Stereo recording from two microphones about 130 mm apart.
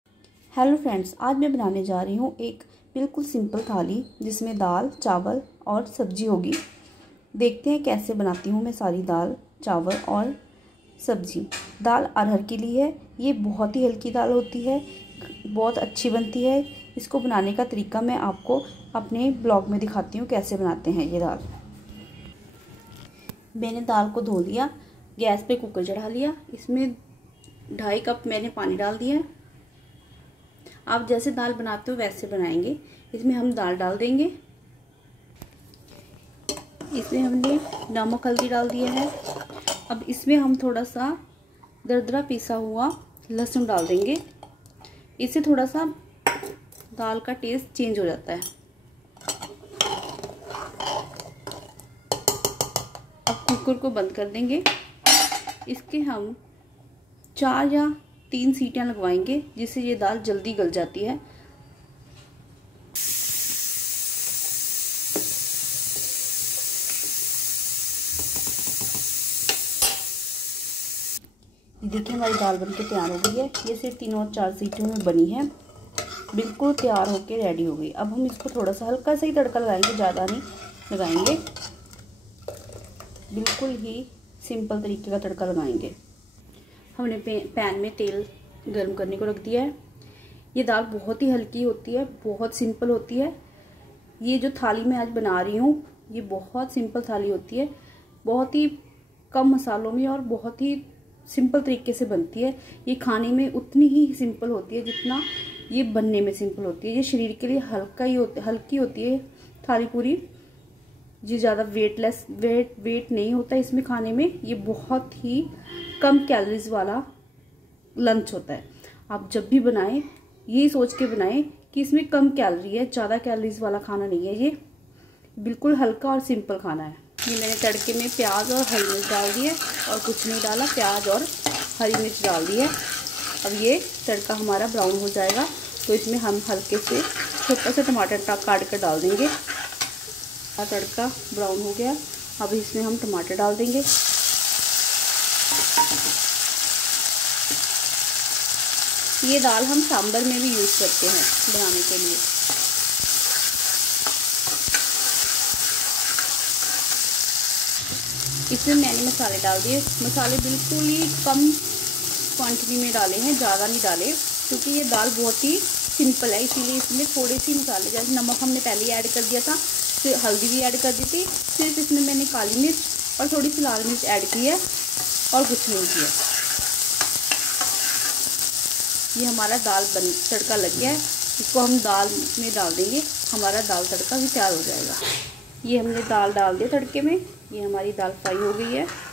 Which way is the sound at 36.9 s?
15° left (ahead or behind).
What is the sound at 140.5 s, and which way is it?
A woman's voice, 10° left (ahead or behind).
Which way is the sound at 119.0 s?
15° left (ahead or behind).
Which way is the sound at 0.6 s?
10° left (ahead or behind).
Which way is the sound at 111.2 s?
20° left (ahead or behind).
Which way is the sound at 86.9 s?
15° left (ahead or behind).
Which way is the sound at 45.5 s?
10° left (ahead or behind).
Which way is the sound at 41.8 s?
10° left (ahead or behind).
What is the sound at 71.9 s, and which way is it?
A woman's voice, 5° left (ahead or behind).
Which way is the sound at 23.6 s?
5° left (ahead or behind).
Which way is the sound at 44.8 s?
10° left (ahead or behind).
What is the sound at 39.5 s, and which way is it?
Dishes, 15° left (ahead or behind).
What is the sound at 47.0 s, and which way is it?
Speech, 10° left (ahead or behind).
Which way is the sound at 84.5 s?
10° left (ahead or behind).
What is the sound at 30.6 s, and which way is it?
A woman's voice, 20° left (ahead or behind).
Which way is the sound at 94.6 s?
20° left (ahead or behind).